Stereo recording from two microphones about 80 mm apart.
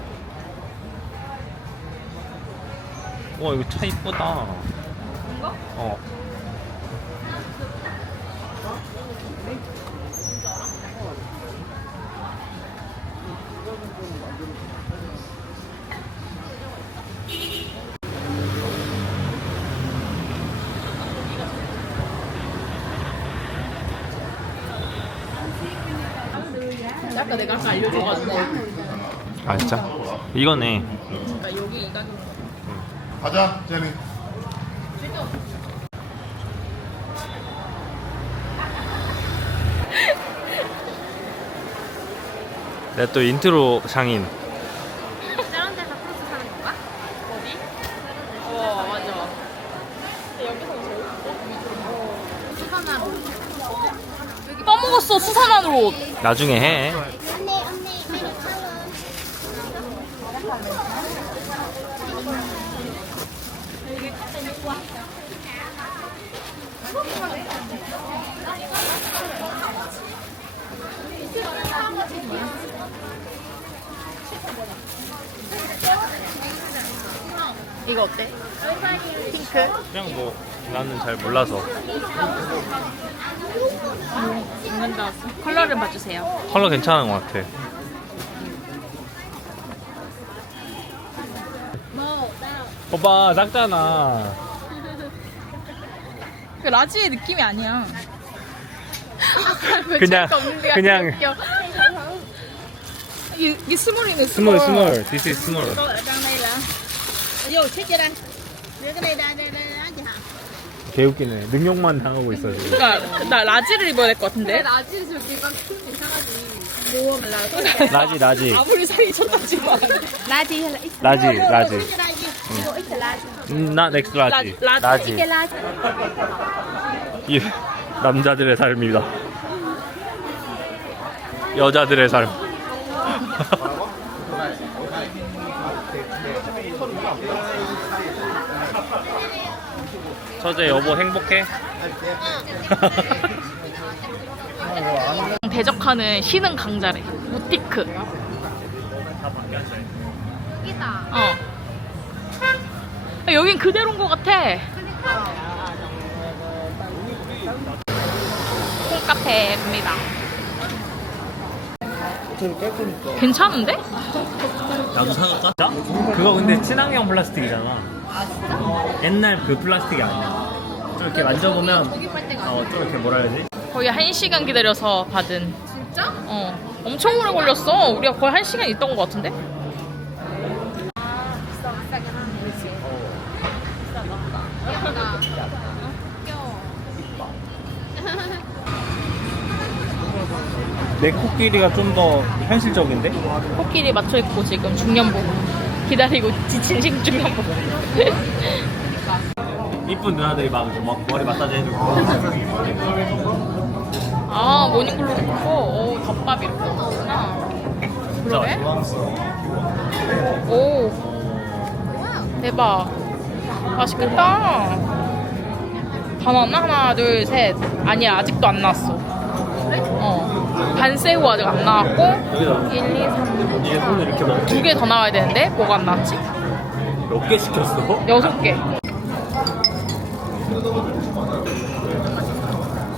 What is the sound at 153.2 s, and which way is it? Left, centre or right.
Speech, centre.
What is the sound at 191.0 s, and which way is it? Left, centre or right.
Speech, right.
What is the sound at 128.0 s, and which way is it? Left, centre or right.
A man's voice, right.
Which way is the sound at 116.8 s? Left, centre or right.
Left.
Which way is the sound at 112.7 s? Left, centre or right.
Centre.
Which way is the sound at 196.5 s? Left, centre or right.
Right.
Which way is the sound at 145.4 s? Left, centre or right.
Centre.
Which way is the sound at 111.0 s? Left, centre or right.
Right.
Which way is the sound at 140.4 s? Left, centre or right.
Centre.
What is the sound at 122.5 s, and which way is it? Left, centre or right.
A man's voice, centre.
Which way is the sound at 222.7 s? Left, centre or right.
Centre.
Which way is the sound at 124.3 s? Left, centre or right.
Left.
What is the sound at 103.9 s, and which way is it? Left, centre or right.
Speech, right.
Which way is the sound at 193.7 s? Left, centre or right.
Right.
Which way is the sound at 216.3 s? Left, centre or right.
Centre.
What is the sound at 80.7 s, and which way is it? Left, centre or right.
Speech, centre.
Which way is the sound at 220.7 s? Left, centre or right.
Centre.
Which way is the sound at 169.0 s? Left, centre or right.
Left.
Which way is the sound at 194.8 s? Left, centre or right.
Centre.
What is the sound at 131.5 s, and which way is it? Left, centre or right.
A man's voice, centre.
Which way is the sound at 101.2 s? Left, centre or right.
Left.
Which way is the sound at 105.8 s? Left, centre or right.
Left.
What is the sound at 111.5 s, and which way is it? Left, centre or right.
Speech, right.